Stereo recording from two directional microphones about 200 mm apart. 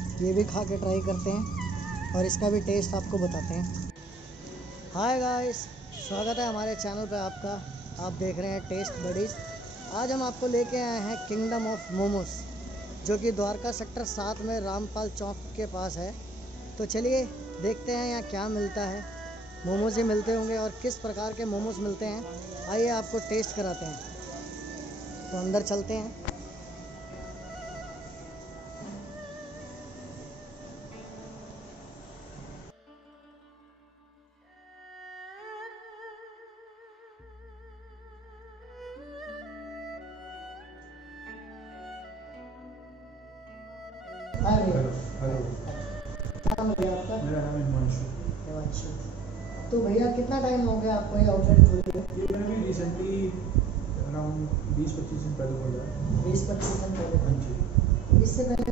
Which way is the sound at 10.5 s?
Centre (ahead or behind).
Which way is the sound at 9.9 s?
20° left (ahead or behind).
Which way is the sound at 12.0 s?
20° left (ahead or behind).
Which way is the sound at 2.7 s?
5° left (ahead or behind).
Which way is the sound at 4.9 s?
20° left (ahead or behind).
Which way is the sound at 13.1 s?
5° right (ahead or behind).